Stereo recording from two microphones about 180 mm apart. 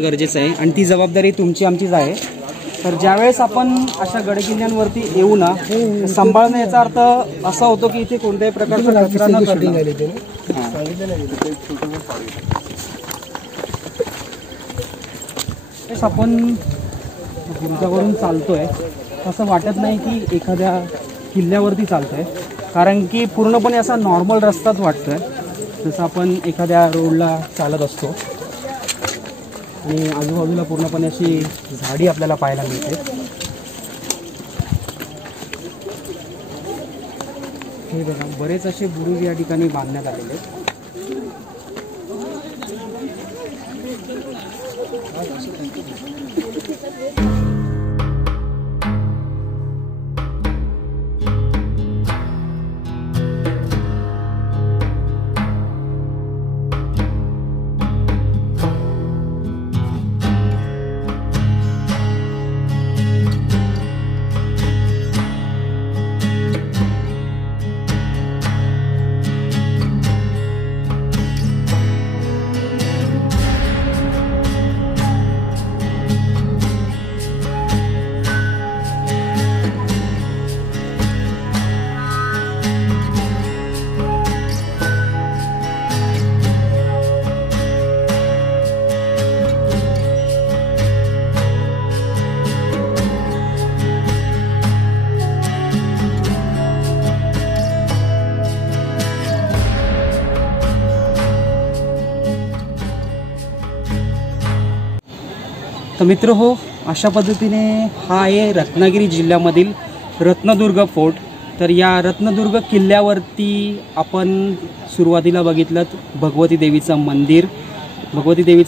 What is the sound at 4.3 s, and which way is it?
Speech, 10° left (ahead or behind).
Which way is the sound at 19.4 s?
10° left (ahead or behind).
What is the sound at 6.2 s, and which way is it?
A man's voice, centre (ahead or behind).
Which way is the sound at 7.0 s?
15° left (ahead or behind).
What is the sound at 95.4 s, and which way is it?
Music, centre (ahead or behind).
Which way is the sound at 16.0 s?
5° left (ahead or behind).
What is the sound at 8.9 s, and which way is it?
Speech, 65° left (ahead or behind).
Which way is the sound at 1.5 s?
25° left (ahead or behind).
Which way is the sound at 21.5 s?
10° left (ahead or behind).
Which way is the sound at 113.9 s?
5° left (ahead or behind).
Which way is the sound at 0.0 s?
60° left (ahead or behind).